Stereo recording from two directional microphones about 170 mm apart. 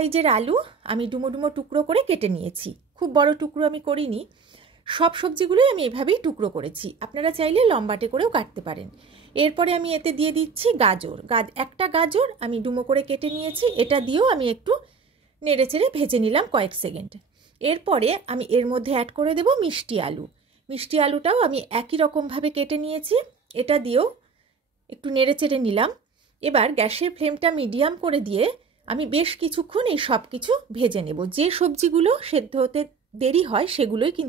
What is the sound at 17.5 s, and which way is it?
A woman's voice, 35° right (ahead or behind).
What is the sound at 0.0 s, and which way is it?
A woman's voice, 35° right (ahead or behind).